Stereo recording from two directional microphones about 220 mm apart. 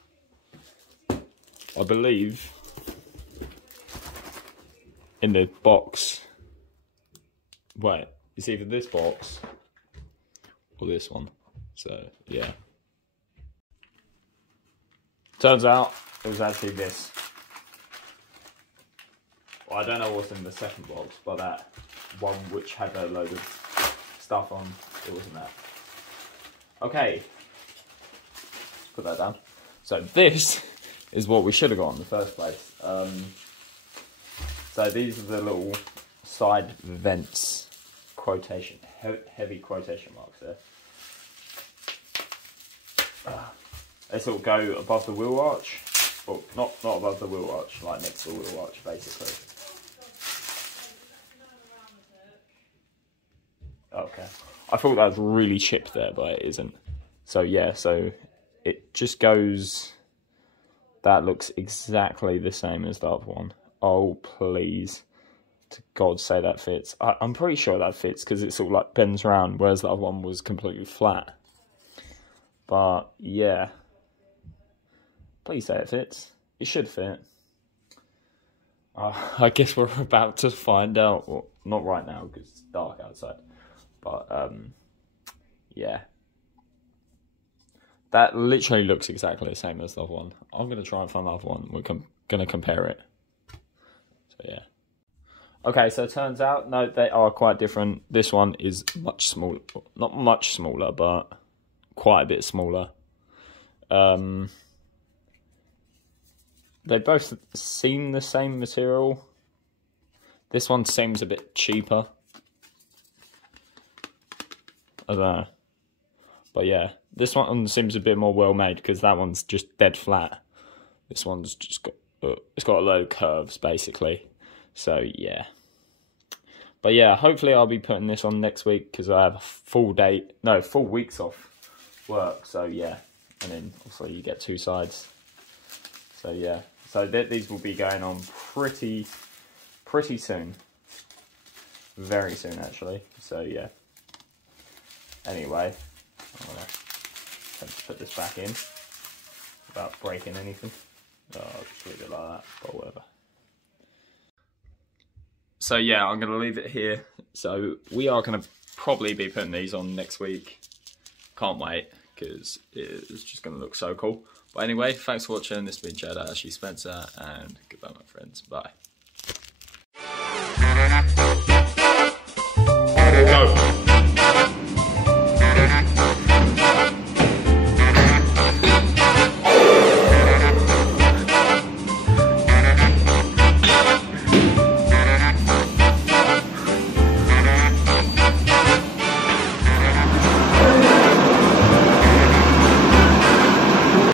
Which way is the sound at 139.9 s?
15° left (ahead or behind).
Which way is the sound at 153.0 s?
20° left (ahead or behind).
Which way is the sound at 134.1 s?
20° left (ahead or behind).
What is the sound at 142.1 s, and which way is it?
Speech, 5° left (ahead or behind).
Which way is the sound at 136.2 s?
15° left (ahead or behind).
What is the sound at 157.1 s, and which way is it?
Speech, 25° left (ahead or behind).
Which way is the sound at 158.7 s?
Centre (ahead or behind).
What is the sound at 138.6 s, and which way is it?
Speech, 30° left (ahead or behind).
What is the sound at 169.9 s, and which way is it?
Music, centre (ahead or behind).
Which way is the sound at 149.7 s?
10° left (ahead or behind).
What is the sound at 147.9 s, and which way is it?
Speech, 15° left (ahead or behind).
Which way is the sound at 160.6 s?
30° left (ahead or behind).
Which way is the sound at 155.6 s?
5° left (ahead or behind).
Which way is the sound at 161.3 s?
5° right (ahead or behind).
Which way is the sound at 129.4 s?
25° left (ahead or behind).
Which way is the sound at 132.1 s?
5° left (ahead or behind).